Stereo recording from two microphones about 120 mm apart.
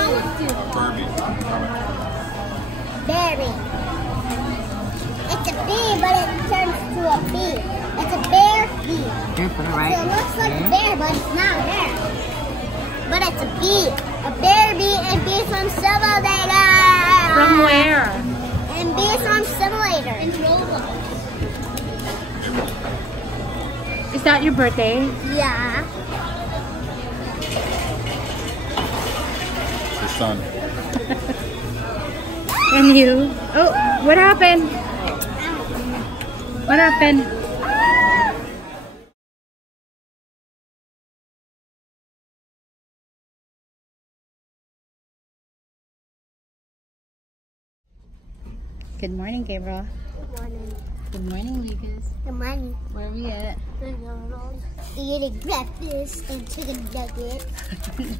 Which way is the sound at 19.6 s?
5° right (ahead or behind).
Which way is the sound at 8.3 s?
5° right (ahead or behind).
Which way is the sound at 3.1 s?
15° right (ahead or behind).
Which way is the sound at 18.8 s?
15° right (ahead or behind).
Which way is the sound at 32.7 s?
20° right (ahead or behind).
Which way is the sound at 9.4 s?
25° left (ahead or behind).